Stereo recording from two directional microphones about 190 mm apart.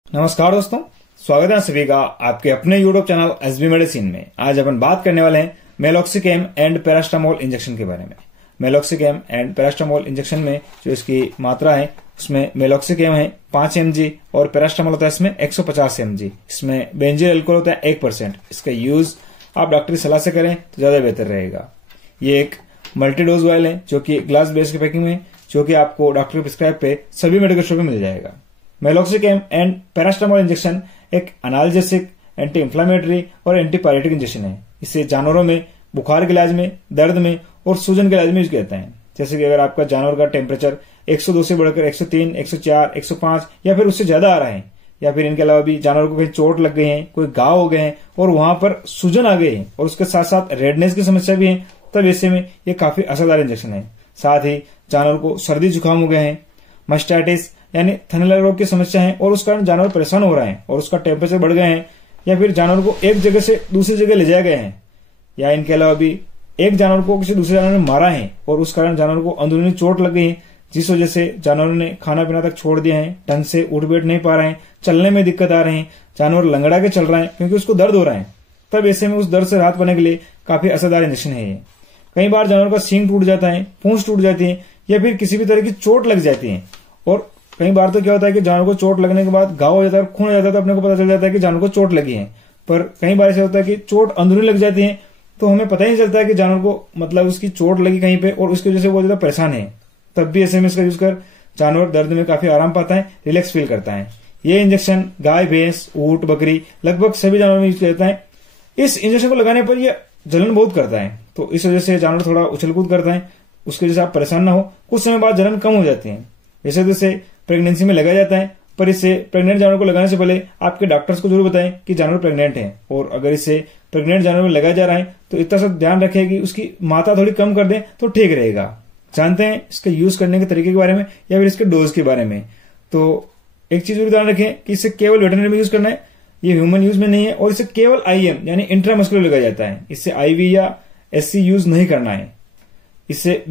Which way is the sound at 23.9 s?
35° left (ahead or behind).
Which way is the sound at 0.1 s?
35° left (ahead or behind).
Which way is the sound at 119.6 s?
40° left (ahead or behind).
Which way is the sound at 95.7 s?
40° left (ahead or behind).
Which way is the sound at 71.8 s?
35° left (ahead or behind).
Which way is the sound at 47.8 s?
35° left (ahead or behind).